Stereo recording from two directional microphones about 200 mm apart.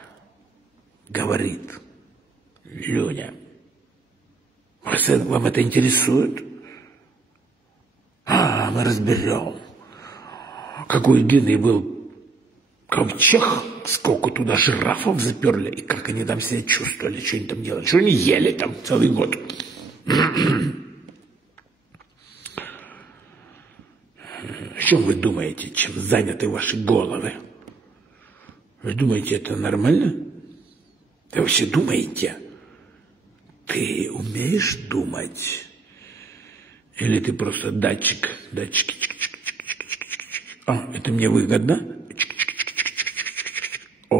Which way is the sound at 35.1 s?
10° left (ahead or behind).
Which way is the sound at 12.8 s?
10° left (ahead or behind).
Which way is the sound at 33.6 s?
5° left (ahead or behind).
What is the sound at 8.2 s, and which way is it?
Gasp, 15° left (ahead or behind).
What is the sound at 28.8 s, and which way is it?
Speech, 10° left (ahead or behind).